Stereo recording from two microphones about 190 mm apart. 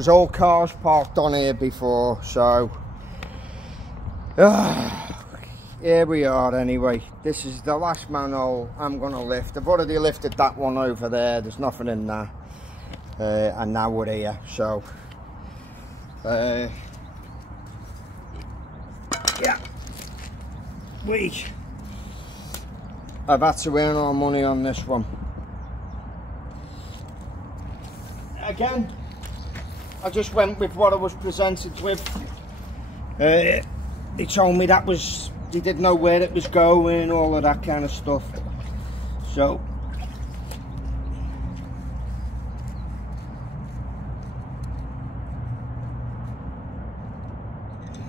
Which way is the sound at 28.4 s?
35° left (ahead or behind).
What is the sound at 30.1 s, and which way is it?
Speech, 5° left (ahead or behind).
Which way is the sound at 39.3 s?
30° left (ahead or behind).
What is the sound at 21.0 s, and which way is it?
Speech, 40° left (ahead or behind).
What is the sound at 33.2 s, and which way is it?
Speech, 40° left (ahead or behind).